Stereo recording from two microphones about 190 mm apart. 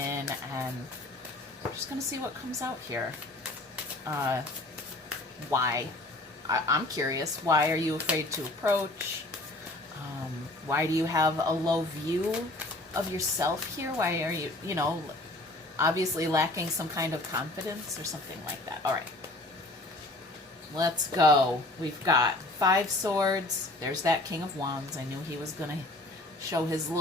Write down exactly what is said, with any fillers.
And I'm just going to see what comes out here. Uh, why? I, I'm curious. Why are you afraid to approach? Um, why do you have a low view of yourself here? Why are you, you know, obviously lacking some kind of confidence or something like that? All right. Let's go. We've got five swords. There's that King of Wands. I knew he was going to show his little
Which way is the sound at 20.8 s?
20° right (ahead or behind).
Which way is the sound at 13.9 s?
15° right (ahead or behind).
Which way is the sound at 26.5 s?
15° right (ahead or behind).